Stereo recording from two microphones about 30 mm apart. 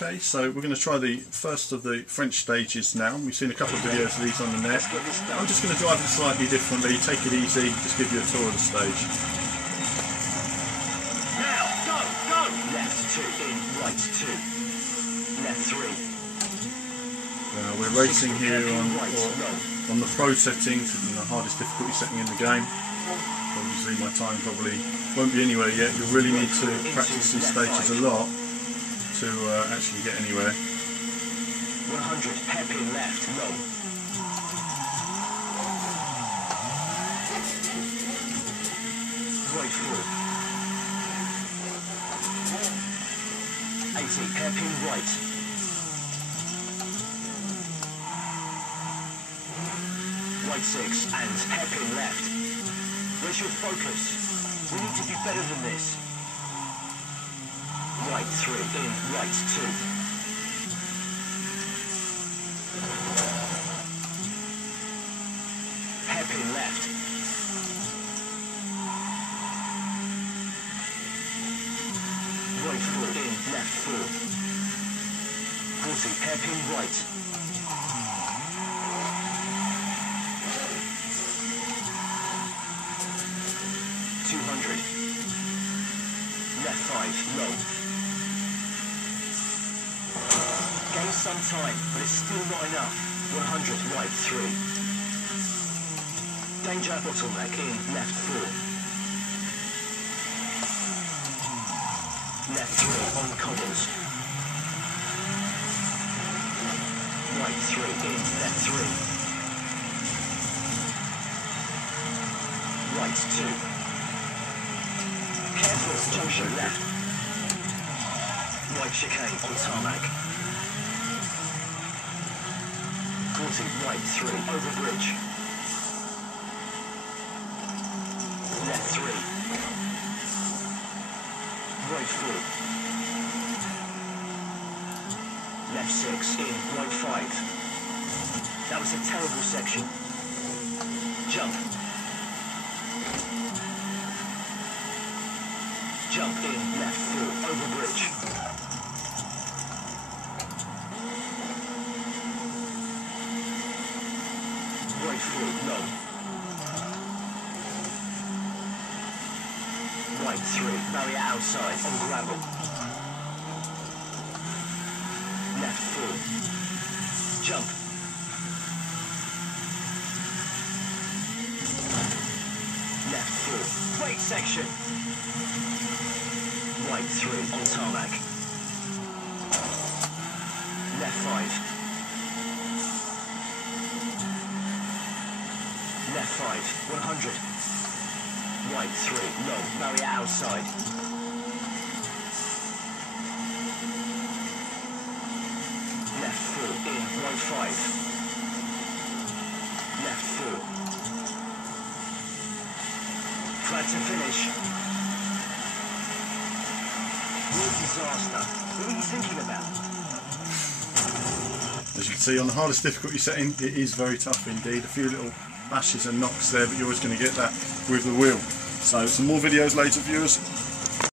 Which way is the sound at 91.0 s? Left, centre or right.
Left.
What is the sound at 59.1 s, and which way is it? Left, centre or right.
Speech, left.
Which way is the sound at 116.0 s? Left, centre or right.
Left.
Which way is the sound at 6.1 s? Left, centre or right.
Left.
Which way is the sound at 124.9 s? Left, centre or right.
Left.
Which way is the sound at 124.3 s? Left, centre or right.
Centre.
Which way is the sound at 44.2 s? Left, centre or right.
Left.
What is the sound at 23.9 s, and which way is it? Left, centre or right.
Speech, centre.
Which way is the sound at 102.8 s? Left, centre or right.
Left.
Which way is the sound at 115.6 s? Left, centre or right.
Left.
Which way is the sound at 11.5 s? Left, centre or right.
Left.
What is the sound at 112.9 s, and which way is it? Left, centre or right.
Speech, left.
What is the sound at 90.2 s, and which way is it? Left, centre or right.
Vehicle, left.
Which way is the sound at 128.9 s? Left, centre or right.
Left.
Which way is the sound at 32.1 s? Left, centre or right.
Centre.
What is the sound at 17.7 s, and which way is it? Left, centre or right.
Speech, left.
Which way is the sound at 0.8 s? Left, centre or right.
Centre.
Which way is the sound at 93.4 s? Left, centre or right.
Left.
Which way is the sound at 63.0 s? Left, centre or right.
Left.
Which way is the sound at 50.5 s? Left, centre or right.
Left.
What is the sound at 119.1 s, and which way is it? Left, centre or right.
Speech, left.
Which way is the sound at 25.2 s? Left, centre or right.
Left.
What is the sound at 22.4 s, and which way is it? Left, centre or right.
A man's voice, left.